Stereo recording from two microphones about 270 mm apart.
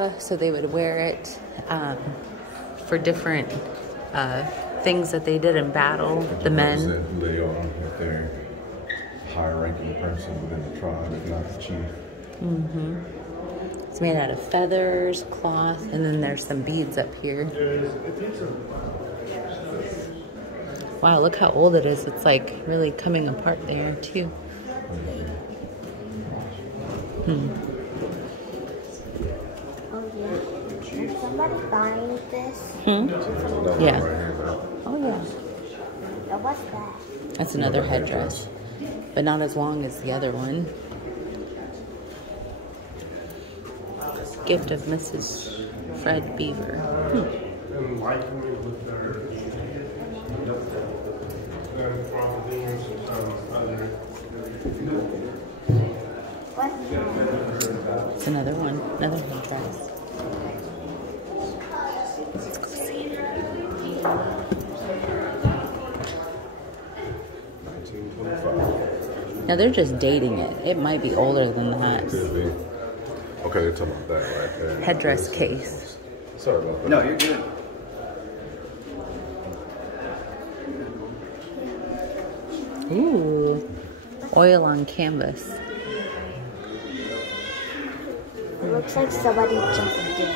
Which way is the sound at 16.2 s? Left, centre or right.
Centre.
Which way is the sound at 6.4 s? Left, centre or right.
Centre.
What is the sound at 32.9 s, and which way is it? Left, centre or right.
Speech, right.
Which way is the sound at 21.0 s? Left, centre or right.
Right.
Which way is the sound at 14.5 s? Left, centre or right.
Right.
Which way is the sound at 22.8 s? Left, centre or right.
Right.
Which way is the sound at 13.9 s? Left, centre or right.
Centre.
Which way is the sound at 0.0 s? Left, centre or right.
Centre.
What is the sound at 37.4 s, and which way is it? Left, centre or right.
Speech, centre.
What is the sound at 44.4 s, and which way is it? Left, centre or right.
Speech, right.